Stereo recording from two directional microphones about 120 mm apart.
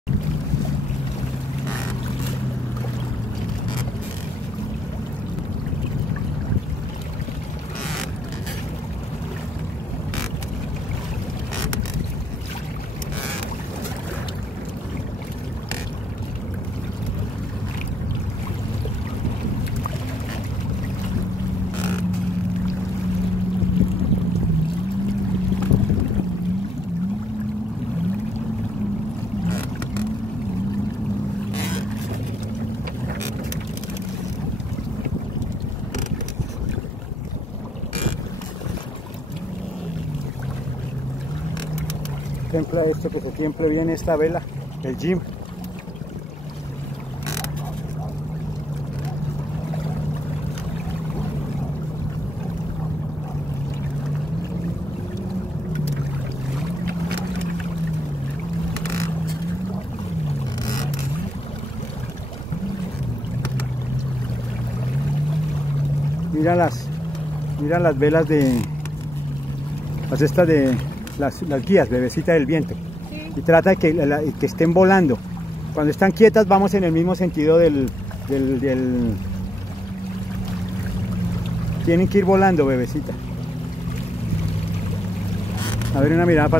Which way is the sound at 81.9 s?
25° left (ahead or behind).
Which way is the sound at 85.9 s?
20° left (ahead or behind).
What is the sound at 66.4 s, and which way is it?
Speech, 25° left (ahead or behind).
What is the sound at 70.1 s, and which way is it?
Speech, 25° left (ahead or behind).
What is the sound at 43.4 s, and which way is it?
Speech, 45° left (ahead or behind).